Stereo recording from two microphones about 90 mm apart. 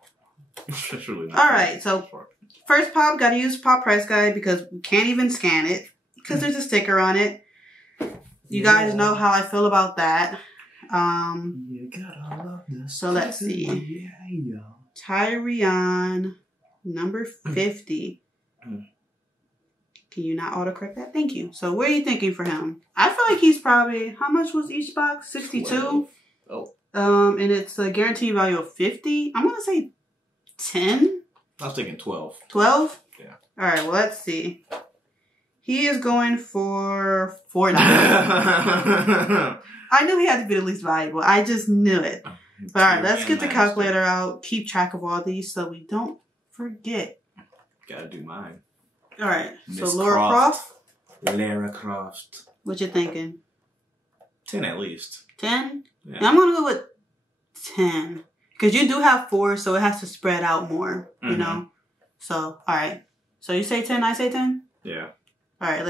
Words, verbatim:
It's really not. All right, so first pop, got to use pop price guide because we can't even scan it because there's a sticker on it. You yeah. guys know how I feel about that. Um, you gotta love this. So let's see. Yeah, yeah. Tyrion, number fifty. Can you not autocorrect that? Thank you. So what are you thinking for him? I feel like he's probably, how much was each box? sixty-two. Oh. Um, and it's a guaranteed value of fifty. I'm gonna say ten. I was thinking twelve. twelve? Yeah. All right. Well, let's see. He is going for four dollars. I knew he had to be the least valuable. I just knew it. But all right, let's get the calculator out. Keep track of all these so we don't forget. Gotta do mine. All right. So Lara Croft. Lara Croft. What you thinking? Ten at least. Ten? Yeah. Now I'm gonna go with ten because you do have four, so it has to spread out more. You mm-hmm. know. So all right. So you say ten, I say ten. Yeah. All right. Let's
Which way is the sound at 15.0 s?
5° left (ahead or behind).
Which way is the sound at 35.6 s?
10° left (ahead or behind).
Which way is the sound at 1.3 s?
10° left (ahead or behind).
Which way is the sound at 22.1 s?
5° left (ahead or behind).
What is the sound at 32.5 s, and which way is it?
Speech, 5° left (ahead or behind).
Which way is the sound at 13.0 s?
10° left (ahead or behind).